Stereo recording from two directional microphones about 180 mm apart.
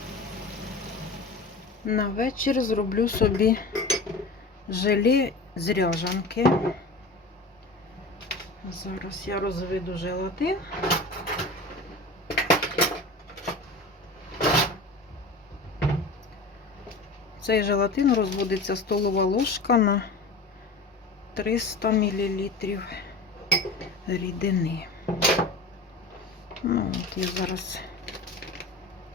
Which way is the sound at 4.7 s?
65° left (ahead or behind).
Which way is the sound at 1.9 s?
55° left (ahead or behind).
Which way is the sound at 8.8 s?
60° left (ahead or behind).